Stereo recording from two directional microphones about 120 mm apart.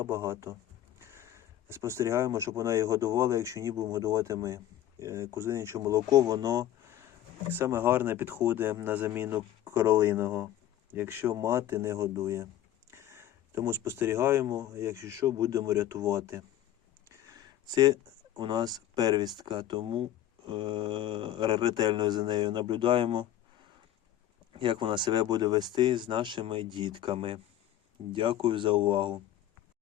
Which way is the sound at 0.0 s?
25° right (ahead or behind).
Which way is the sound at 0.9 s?
20° right (ahead or behind).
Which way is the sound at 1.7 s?
25° right (ahead or behind).